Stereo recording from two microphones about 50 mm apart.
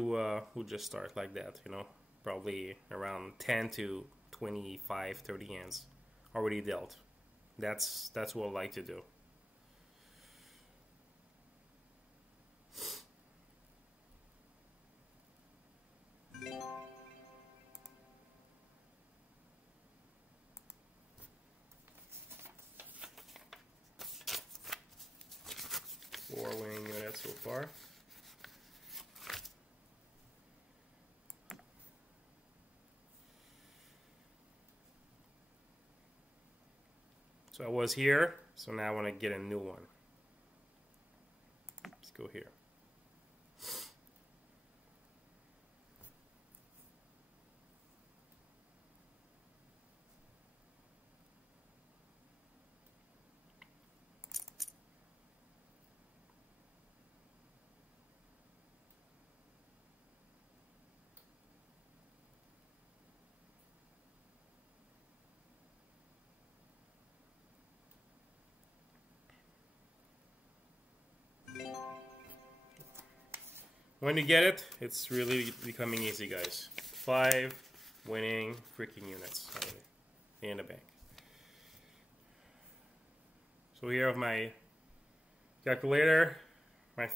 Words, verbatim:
who, uh, who just start like that, you know, probably around ten to twenty-five, thirty hands already dealt. That's that's what I like to do. Four winning units so far. So I was here, so now I want to get a new one. Let's go here. When you get it, it's really becoming easy, guys. Five winning freaking units in the bank. So here I have my calculator, my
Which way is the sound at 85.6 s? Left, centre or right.
Centre.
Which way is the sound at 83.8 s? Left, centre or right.
Centre.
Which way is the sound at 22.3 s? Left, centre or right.
Right.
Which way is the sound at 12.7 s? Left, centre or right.
Centre.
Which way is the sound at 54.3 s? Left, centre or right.
Centre.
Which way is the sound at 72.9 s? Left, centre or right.
Right.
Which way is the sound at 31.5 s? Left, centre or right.
Centre.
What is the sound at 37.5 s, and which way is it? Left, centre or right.
Speech, centre.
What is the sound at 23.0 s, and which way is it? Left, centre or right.
Shuffling cards, centre.